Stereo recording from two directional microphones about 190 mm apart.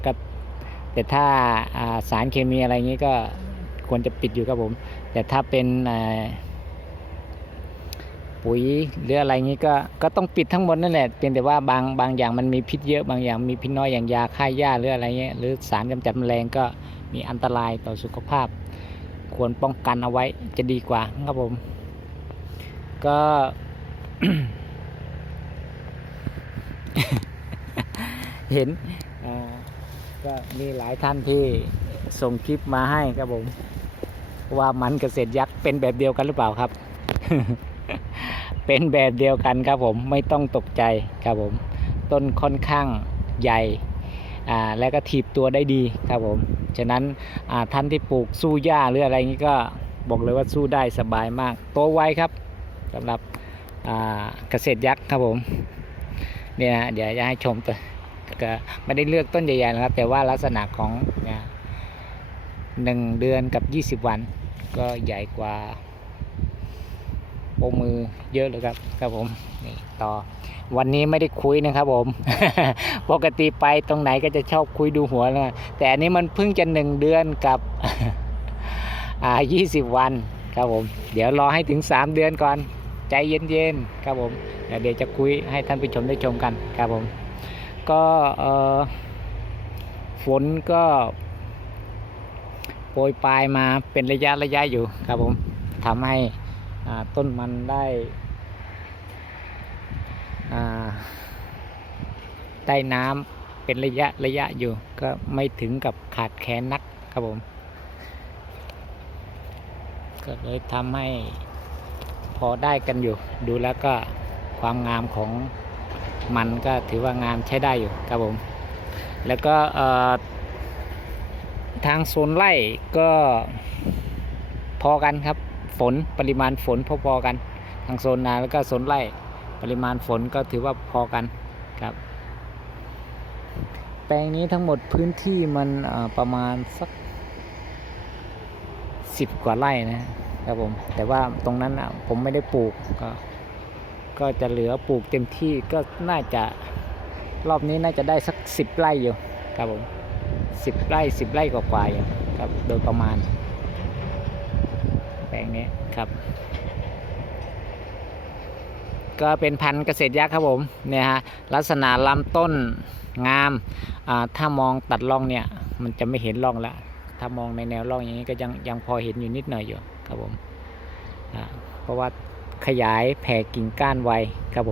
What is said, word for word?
ครับแต่ถ้าสารเคมีอะไรอย่างนี้ก็ควรจะปิดอยู่ครับผมแต่ถ้าเป็นปุ๋ยหรืออะไรงี้ก็ก็ต้องปิดทั้งหมดนั่นแหละเพียงแต่ว่าบางบางอย่างมันมีพิษเยอะบางอย่างมีพิษน้อยอย่างยาฆ่าหญ้าหรืออะไรเงี้ยหรือสารกำจัดแมลงก็มีอันตรายต่อสุขภาพควรป้องกันเอาไว้จะดีกว่าครับผมก็ เห็นก็มีหลายท่านที่ส่งคลิปมาให้ครับผมว่ามันเกษตรยักษ์เป็นแบบเดียวกันหรือเปล่าครับ เป็นแบบเดียวกันครับผมไม่ต้องตกใจครับผมต้นค่อนข้างใหญ่อ่าแล้วก็ถีบตัวได้ดีครับผมฉะนั้นอ่าท่านที่ปลูกสู้หญ้าหรืออะไรนี้ก็บอกเลยว่าสู้ได้สบายมากโตไวครับสำหรับอ่าเกษตรยักษ์ครับผมเนี่ยเดี๋ยวจะให้ชมตัวก็ไม่ได้เลือกต้นใหญ่ๆนะครับแต่ว่าลักษณะของหนึ่งเดือนกับยี่สิบวันก็ใหญ่กว่าโป้มือเยอะเลยครับครับผมนี่ต่อวันนี้ไม่ได้คุยนะครับผม ปกติไปตรงไหนก็จะชอบคุยดูหัวนะแต่อันนี้มันเพิ่งจะหนึ่งเดือนกับ อ่ายี่สิบวันครับผมเดี๋ยวรอให้ถึงสามเดือนก่อนใจเย็นๆครับผมเดี๋ยวจะคุยให้ท่านผู้ชมได้ชมกันครับผมก็เอ่อฝนก็โปรยปลายมาเป็นระยะระยะอยู่ครับผมทำให้ต้นมันได้ได้น้ำเป็นระยะระยะอยู่ก็ไม่ถึงกับขาดแคลนนักครับผมก็เลยทำให้พอได้กันอยู่ดูแล้วก็ความงามของมันก็ถือว่างามใช้ได้อยู่ครับผมแล้วก็ทางโซนไร่ก็พอกันครับฝนปริมาณฝนพอๆกันทางโซนนาแล้วก็โซนไร่ปริมาณฝนก็ถือว่าพอกันครับแปลงนี้ทั้งหมดพื้นที่มันประมาณสักสิบกว่าไร่นะครับผมแต่ว่าตรงนั้นผมไม่ได้ปลูกก็ก็จะเหลือปลูกเต็มที่ก็น่าจะรอบนี้น่าจะได้สักสิบไร่อยู่ครับผมสิบไร่สิบไร่กว่าๆอยู่ครับโดยประมาณแปลงนี้ครับก็เป็นพันธุ์เกษตรยักษ์ครับผมเนี่ยฮะลักษณะลำต้นงามอ่าถ้ามองตัดร่องเนี่ยมันจะไม่เห็นร่องแล้วถ้ามองในแนวร่องอย่างนี้ก็ยังยังพอเห็นอยู่นิดหน่อยอยู่ครับผมอ่าเพราะว่าขยายแผ่กิ่งก้านไวครับผม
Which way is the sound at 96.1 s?
25° right (ahead or behind).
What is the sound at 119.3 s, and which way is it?
Speech, 5° right (ahead or behind).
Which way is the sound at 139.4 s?
10° right (ahead or behind).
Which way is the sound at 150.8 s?
10° left (ahead or behind).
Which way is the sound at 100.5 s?
15° right (ahead or behind).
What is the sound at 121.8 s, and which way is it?
Speech, 25° left (ahead or behind).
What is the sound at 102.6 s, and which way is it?
Speech, 10° right (ahead or behind).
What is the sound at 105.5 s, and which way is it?
Speech, 10° left (ahead or behind).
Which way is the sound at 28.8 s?
40° left (ahead or behind).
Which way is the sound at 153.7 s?
40° left (ahead or behind).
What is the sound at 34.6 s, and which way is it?
Speech, 20° left (ahead or behind).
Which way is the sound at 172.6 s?
10° right (ahead or behind).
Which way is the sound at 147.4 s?
15° right (ahead or behind).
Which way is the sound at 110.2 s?
30° right (ahead or behind).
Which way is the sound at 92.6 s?
25° left (ahead or behind).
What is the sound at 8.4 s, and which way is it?
Speech, 20° left (ahead or behind).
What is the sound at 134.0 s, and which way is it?
Speech, 20° right (ahead or behind).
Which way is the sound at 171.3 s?
5° right (ahead or behind).